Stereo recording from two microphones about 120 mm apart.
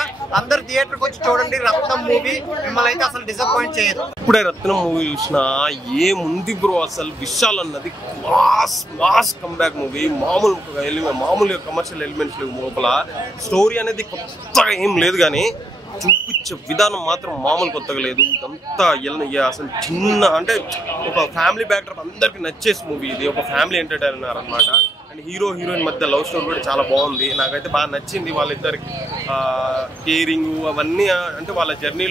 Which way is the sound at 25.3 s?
Centre (ahead or behind).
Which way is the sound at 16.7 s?
Centre (ahead or behind).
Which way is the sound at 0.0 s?
Centre (ahead or behind).